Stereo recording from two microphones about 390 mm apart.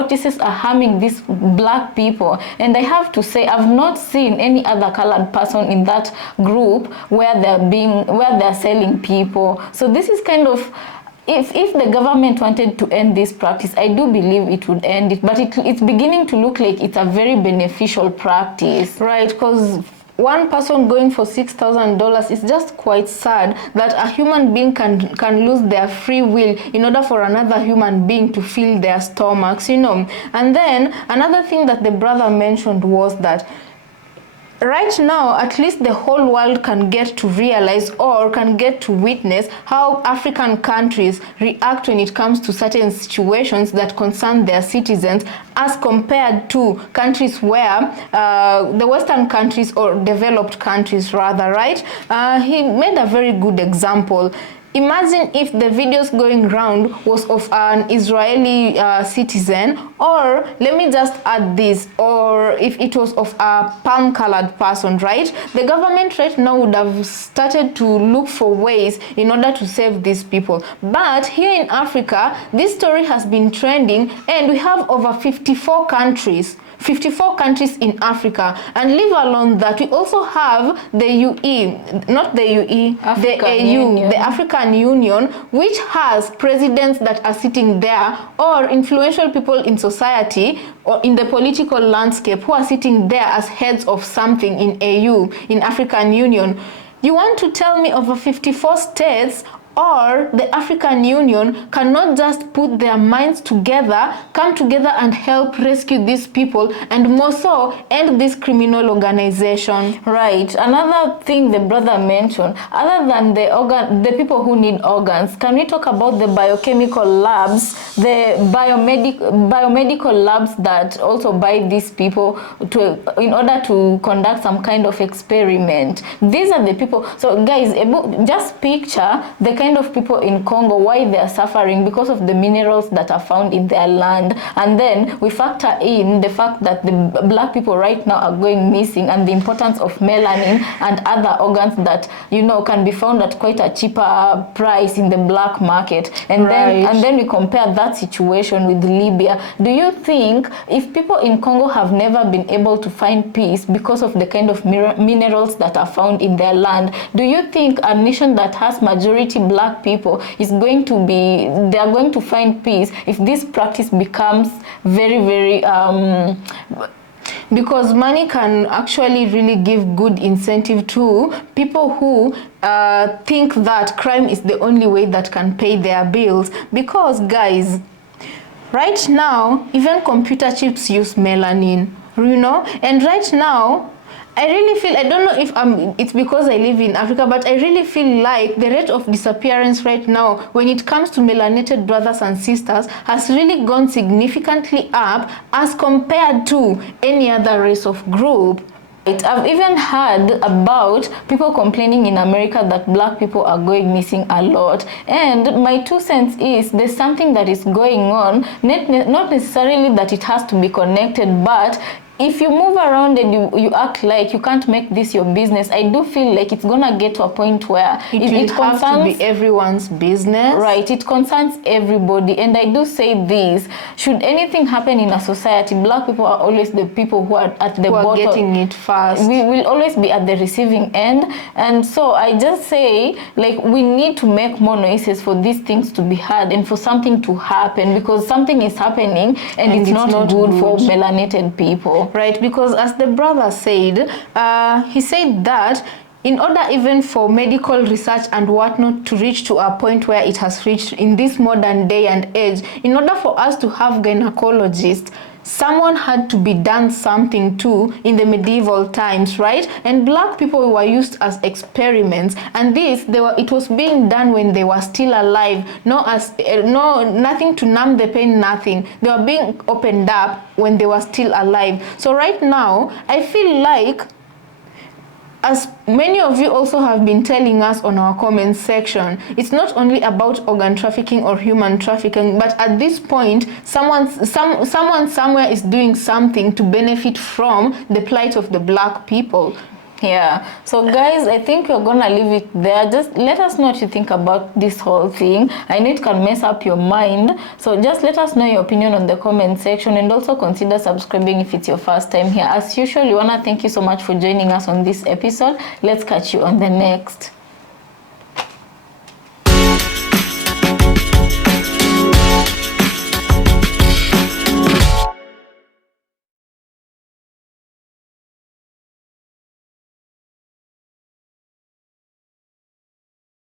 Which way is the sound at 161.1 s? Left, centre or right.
Left.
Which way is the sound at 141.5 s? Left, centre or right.
Left.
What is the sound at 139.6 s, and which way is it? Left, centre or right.
Speech, left.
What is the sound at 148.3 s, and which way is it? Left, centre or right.
Speech, left.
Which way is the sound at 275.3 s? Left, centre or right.
Right.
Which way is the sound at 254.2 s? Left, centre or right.
Right.